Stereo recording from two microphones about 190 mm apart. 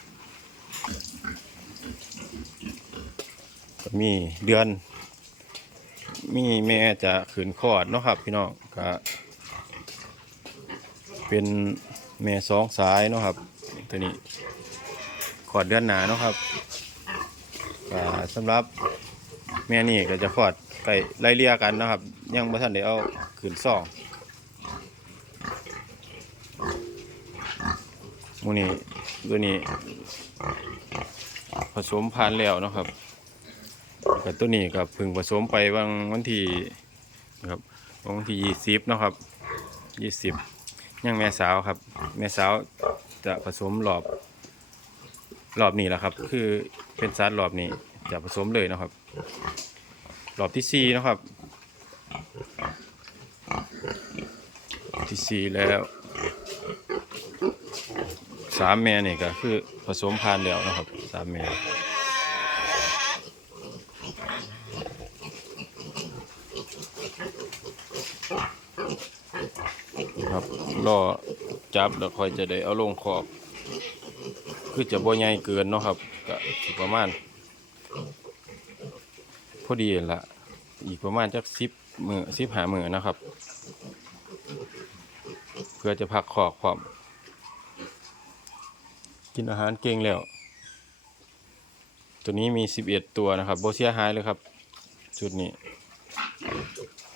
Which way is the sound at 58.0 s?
25° right (ahead or behind).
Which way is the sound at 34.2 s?
10° right (ahead or behind).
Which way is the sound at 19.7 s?
10° right (ahead or behind).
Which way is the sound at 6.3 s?
15° right (ahead or behind).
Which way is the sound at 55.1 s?
5° right (ahead or behind).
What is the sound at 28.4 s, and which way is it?
Speech, 15° right (ahead or behind).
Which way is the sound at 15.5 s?
15° right (ahead or behind).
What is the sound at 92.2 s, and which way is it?
Speech, 5° right (ahead or behind).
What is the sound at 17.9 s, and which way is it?
Speech, 20° right (ahead or behind).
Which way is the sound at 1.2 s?
25° right (ahead or behind).